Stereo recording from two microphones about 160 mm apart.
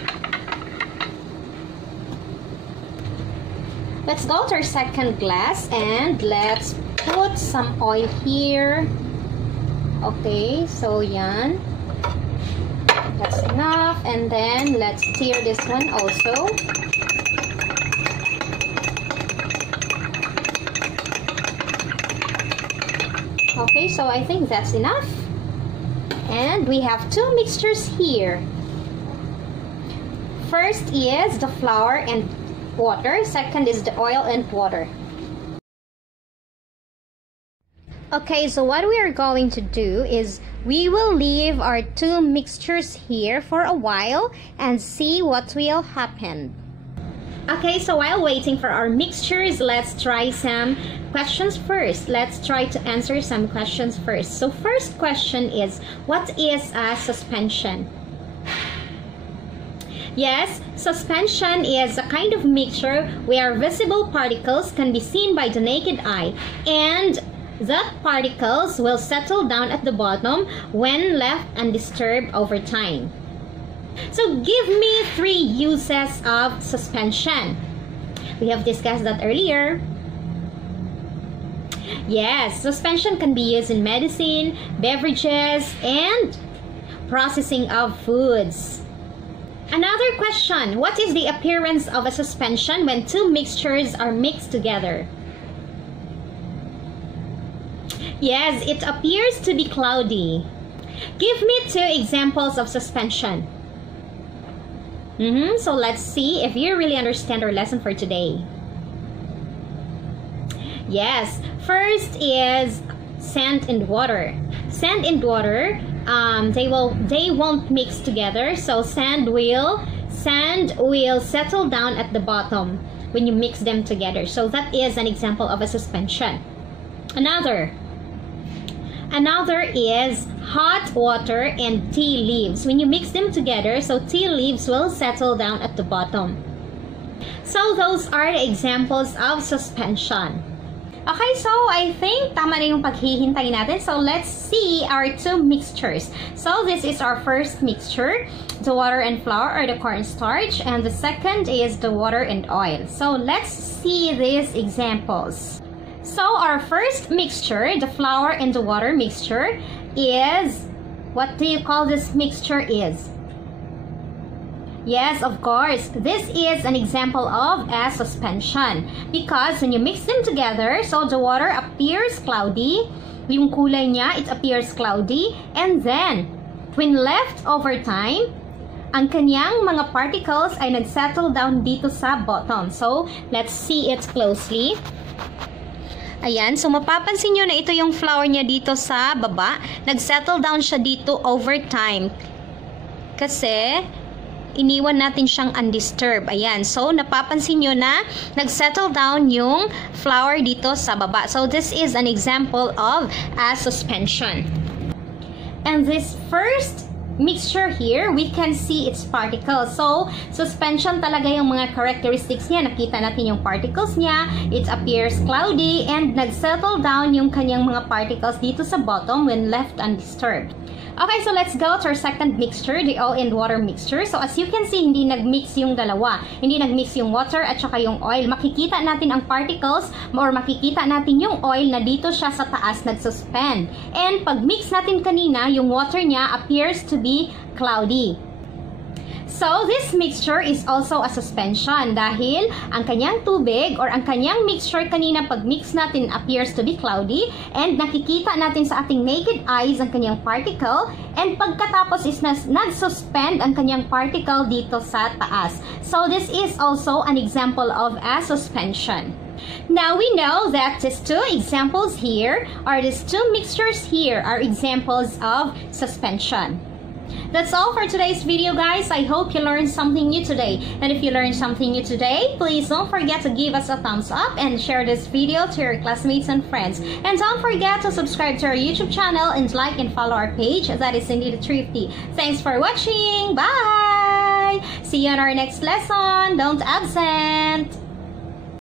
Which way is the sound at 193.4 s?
5° right (ahead or behind).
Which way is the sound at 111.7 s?
Centre (ahead or behind).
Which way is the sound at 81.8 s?
Centre (ahead or behind).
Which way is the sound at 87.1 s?
Centre (ahead or behind).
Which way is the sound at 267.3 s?
Centre (ahead or behind).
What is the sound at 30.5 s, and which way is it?
A woman's voice, 30° left (ahead or behind).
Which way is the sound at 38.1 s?
15° right (ahead or behind).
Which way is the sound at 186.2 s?
5° right (ahead or behind).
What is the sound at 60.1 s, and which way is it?
A woman's voice, centre (ahead or behind).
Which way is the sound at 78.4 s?
Centre (ahead or behind).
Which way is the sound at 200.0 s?
5° right (ahead or behind).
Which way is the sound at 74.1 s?
Centre (ahead or behind).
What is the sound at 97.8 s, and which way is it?
A woman's voice, centre (ahead or behind).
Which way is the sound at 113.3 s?
Centre (ahead or behind).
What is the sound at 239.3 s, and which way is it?
A woman's voice, centre (ahead or behind).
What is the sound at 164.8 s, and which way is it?
A woman's voice, 10° left (ahead or behind).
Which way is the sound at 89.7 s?
Centre (ahead or behind).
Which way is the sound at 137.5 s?
5° left (ahead or behind).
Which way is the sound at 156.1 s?
5° left (ahead or behind).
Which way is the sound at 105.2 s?
Centre (ahead or behind).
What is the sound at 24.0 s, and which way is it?
A woman's voice, 30° left (ahead or behind).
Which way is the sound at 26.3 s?
20° left (ahead or behind).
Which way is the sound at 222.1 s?
5° left (ahead or behind).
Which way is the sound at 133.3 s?
Centre (ahead or behind).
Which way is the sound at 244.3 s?
5° left (ahead or behind).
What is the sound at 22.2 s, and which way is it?
Clink, centre (ahead or behind).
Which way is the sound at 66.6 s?
5° left (ahead or behind).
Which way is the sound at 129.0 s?
Centre (ahead or behind).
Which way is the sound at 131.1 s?
5° left (ahead or behind).